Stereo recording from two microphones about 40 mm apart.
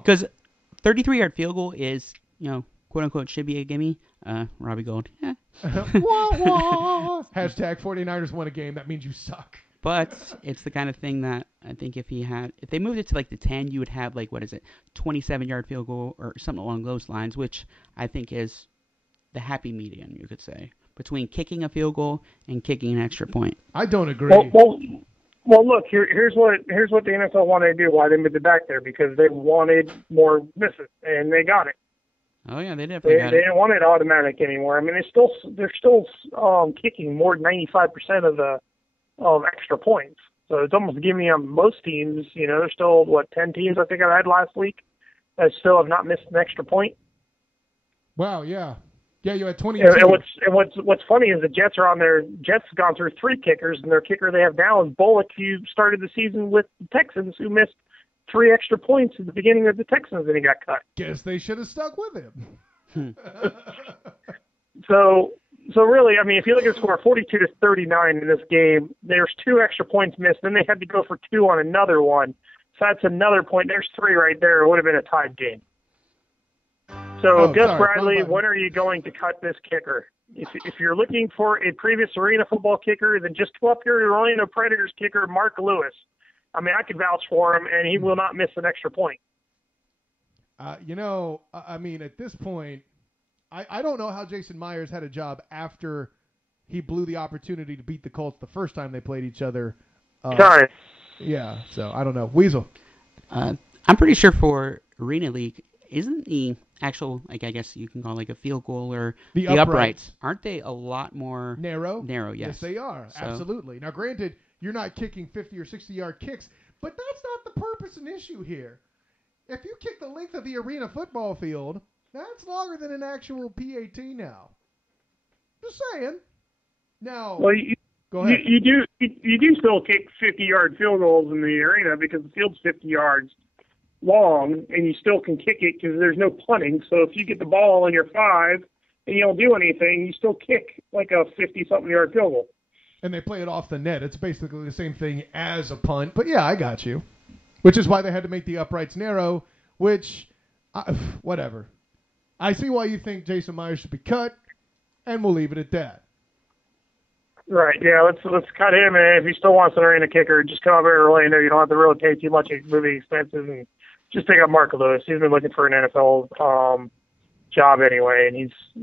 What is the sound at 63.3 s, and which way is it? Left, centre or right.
Chuckle, right.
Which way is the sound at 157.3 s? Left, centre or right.
Centre.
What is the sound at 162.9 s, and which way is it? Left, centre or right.
A man's voice, centre.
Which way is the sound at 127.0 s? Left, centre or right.
Right.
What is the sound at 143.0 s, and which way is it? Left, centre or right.
Speech, right.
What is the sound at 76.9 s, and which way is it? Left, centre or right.
Music, centre.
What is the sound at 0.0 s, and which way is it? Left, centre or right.
Speech, right.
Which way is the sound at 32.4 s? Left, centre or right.
Right.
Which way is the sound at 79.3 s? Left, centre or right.
Centre.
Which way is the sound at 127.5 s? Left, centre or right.
Centre.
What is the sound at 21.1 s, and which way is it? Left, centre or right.
Speech, right.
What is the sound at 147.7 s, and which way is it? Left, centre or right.
A man's voice, right.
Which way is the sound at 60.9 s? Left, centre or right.
Right.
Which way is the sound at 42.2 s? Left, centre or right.
Centre.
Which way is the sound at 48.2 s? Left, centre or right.
Right.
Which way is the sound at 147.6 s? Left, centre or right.
Right.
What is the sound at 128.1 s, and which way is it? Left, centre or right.
Speech, right.